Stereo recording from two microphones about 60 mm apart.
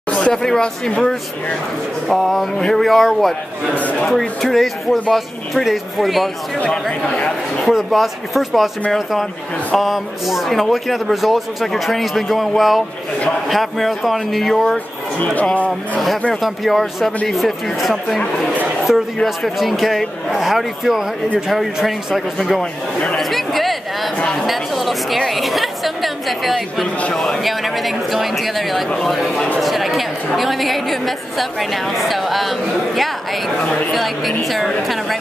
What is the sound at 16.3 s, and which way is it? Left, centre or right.
Speech, centre.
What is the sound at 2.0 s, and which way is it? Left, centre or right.
Speech, centre.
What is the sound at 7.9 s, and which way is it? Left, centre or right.
Speech, centre.